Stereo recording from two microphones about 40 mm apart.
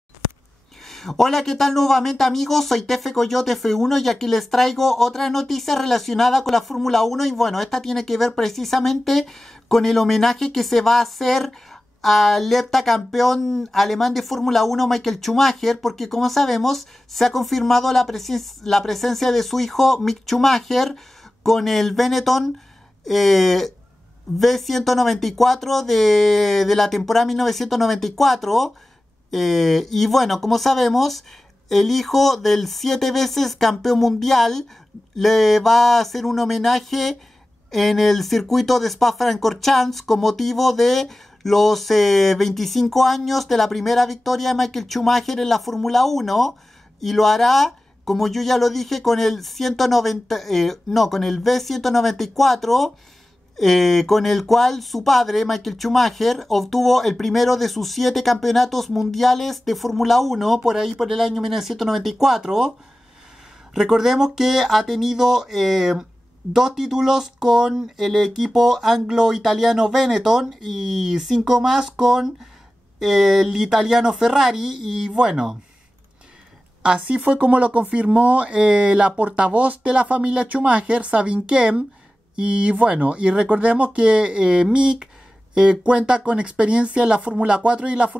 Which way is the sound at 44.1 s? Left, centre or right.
Centre.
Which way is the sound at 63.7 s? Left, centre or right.
Centre.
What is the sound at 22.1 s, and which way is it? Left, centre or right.
Speech, centre.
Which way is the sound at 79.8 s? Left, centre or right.
Right.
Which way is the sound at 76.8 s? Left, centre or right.
Right.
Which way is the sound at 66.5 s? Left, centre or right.
Centre.